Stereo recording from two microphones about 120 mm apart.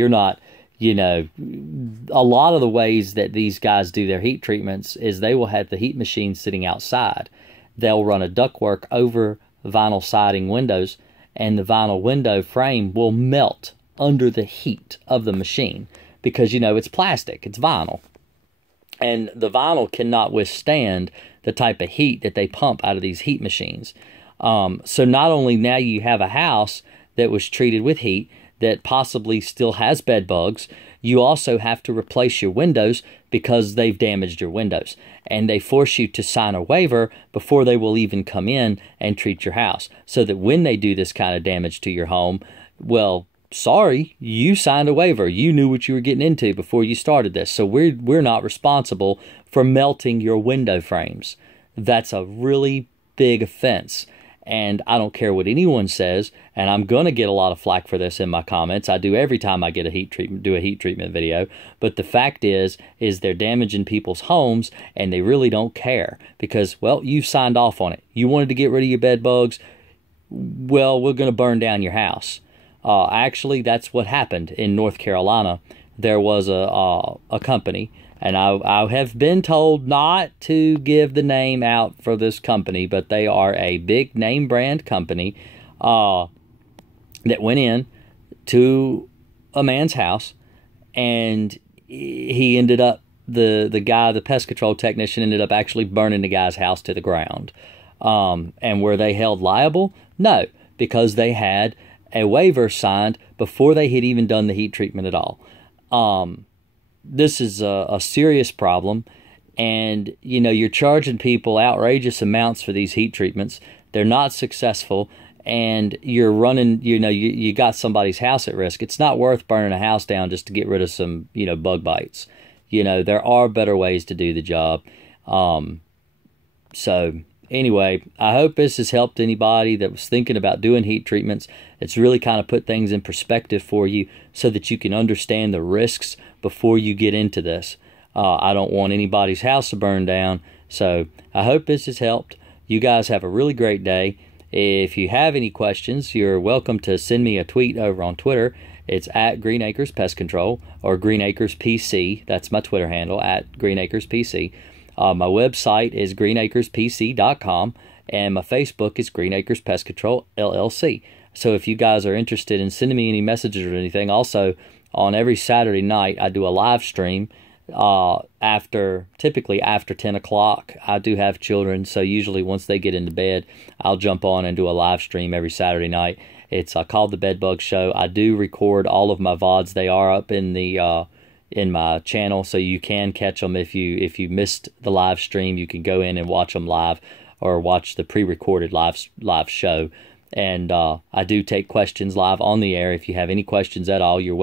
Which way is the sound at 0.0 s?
25° right (ahead or behind).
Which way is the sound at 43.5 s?
25° right (ahead or behind).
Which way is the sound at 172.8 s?
30° right (ahead or behind).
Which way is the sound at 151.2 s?
25° right (ahead or behind).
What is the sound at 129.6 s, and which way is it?
Speech, 25° right (ahead or behind).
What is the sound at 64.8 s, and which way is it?
Speech, 25° right (ahead or behind).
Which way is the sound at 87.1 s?
25° right (ahead or behind).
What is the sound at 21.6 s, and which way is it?
Speech, 25° right (ahead or behind).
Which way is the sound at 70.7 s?
25° right (ahead or behind).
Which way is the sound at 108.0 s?
25° right (ahead or behind).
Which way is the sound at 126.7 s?
25° right (ahead or behind).